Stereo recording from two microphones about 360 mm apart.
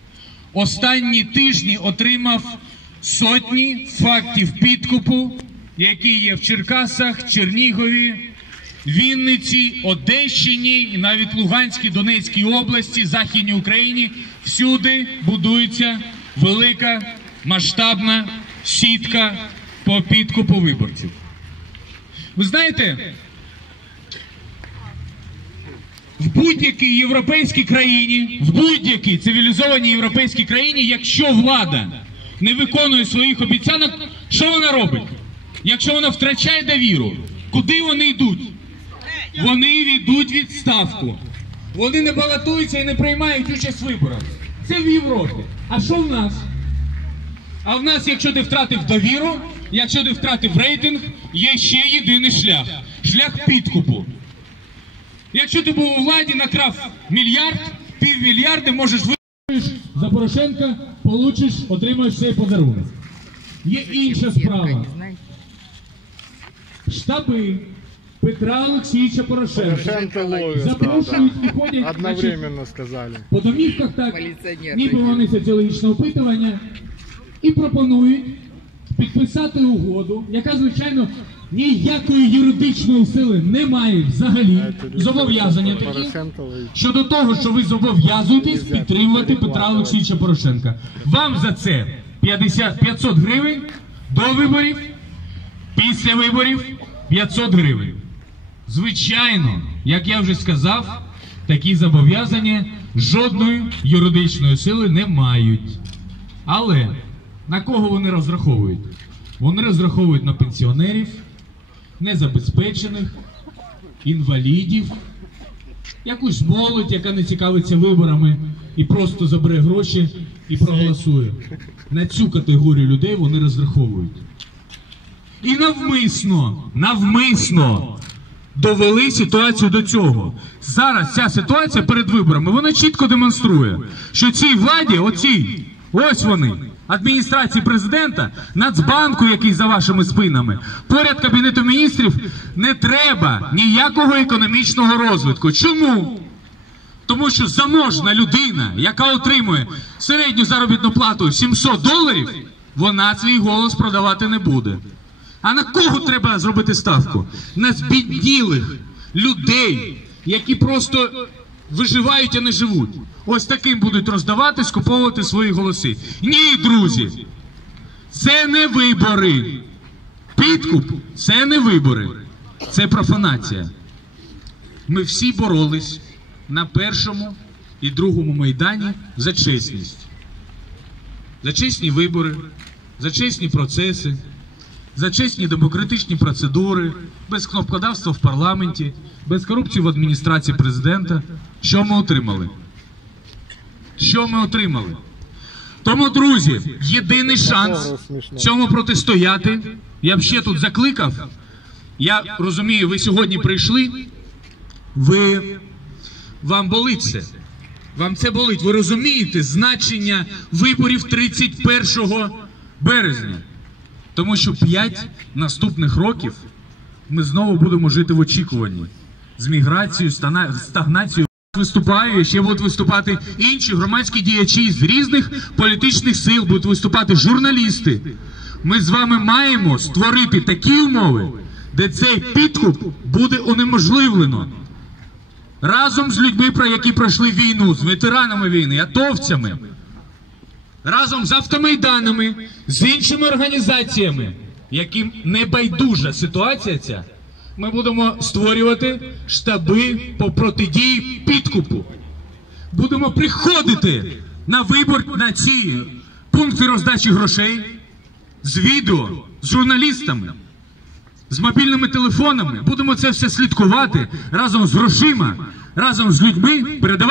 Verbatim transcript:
Останні тижні отримав сотні фактів підкупу, які є в Черкасах, Чернігові, Вінниці, Одещині і навіть Луганській, Донецькій області, Західній Україні. Всюди будується велика масштабна сітка по підкупу виборців. Ви знаєте, в будь-якій європейській країні, в будь-якій цивілізованій європейській країні, якщо влада не виконує своїх обіцянок, що вона робить? Якщо вона втрачає довіру, куди вони йдуть? Вони йдуть в відставку. Вони не балотуються і не приймають участь в виборах. Це в Європі. А що в нас? А в нас, якщо ти втратив довіру, якщо ти втратив рейтинг, є ще єдиний шлях. Шлях підкупу. Якщо ти був у владі, накрав мільярд, півмільярди, можеш виборити за Порошенка, получиш, отримаєш цей подарунок. Є інша справа. Штаби Петра Олексійовича Порошенка запрошують і ходять, одновременно сказали. По домівках так, ніби вони соціологічне опитування, і пропонують підписати угоду, яка, звичайно, ніякої юридичної сили не має взагалі, зобов'язання такі, щодо того, що ви зобов'язуєтесь підтримувати Петра Олексійовича Порошенка. Вам за це п'ятсот гривень, до виборів, після виборів п'ятсот гривень. Звичайно, як я вже сказав, такі зобов'язання жодної юридичної сили не мають. Але на кого вони розраховують? Вони розраховують на пенсіонерів, незабезпечених, інвалідів, якусь молодь, яка не цікавиться виборами і просто забере гроші і проголосує. На цю категорію людей вони розраховують. І навмисно, навмисно довели ситуацію до цього. Зараз ця ситуація перед виборами, вона чітко демонструє, що цій владі, оцій, ось вони, адміністрації президента, Нацбанку, який за вашими спинами, поряд Кабінету міністрів, не треба ніякого економічного розвитку. Чому? Тому що заможна людина, яка отримує середню заробітну плату сімсот доларів, вона свій голос продавати не буде. А на кого треба зробити ставку? На збіднілих людей, які просто виживають, а не живуть. Ось таким будуть роздавати, скуповувати свої голоси. Ні, друзі, це не вибори. Підкуп – це не вибори. Це профанація. Ми всі боролись на першому і другому Майдані за чесність. За чесні вибори, за чесні процеси, за чесні демократичні процедури, без кнопкодавства в парламенті, без корупції в адміністрації президента. Що ми отримали? Що ми отримали? Тому, друзі, єдиний шанс цьому протистояти, я б ще тут закликав, я розумію, ви сьогодні прийшли, ви, вам болить це, вам це болить, ви розумієте значення виборів тридцять першого березня. Тому що п'ять наступних років ми знову будемо жити в очікуванні. З міграцією, стагнацією. Виступаю, ще будуть виступати інші громадські діячі з різних політичних сил, будуть виступати журналісти. Ми з вами маємо створити такі умови, де цей підкуп буде унеможливлено. Разом з людьми, які пройшли війну, з ветеранами війни, атовцями, разом з автомайданами, з іншими організаціями, яким не байдужа ситуація ця, ми будемо створювати штаби по протидії підкупу. Будемо приходити на вибор, на ці пункти роздачі грошей з відео, з журналістами, з мобільними телефонами. Будемо це все слідкувати разом з грошима, разом з людьми, передавати.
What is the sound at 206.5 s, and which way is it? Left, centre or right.
A man's voice, centre.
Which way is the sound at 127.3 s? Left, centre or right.
Centre.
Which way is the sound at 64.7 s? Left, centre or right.
Left.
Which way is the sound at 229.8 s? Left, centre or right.
Centre.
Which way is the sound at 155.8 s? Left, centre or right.
Centre.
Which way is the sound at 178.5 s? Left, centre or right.
Centre.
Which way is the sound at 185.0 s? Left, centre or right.
Centre.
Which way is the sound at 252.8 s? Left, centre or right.
Centre.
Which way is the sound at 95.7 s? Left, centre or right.
Centre.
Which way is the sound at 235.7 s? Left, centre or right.
Centre.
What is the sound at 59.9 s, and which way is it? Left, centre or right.
A man's voice, right.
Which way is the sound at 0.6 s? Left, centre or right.
Centre.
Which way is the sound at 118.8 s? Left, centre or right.
Right.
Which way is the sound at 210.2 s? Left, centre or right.
Centre.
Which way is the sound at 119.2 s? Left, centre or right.
Centre.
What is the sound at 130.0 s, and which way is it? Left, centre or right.
A man's voice, centre.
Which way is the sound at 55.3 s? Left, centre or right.
Left.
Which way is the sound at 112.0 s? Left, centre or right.
Centre.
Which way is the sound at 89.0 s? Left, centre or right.
Centre.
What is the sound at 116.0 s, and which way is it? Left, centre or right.
A man's voice, centre.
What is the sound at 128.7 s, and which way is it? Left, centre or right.
A man's voice, centre.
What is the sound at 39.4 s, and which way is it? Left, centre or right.
A man's voice, centre.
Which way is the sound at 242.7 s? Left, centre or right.
Left.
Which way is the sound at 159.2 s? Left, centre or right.
Centre.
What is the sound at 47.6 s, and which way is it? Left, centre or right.
A man's voice, left.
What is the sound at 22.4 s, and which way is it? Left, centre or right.
A man's voice, centre.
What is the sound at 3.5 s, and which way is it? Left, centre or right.
A man's voice, centre.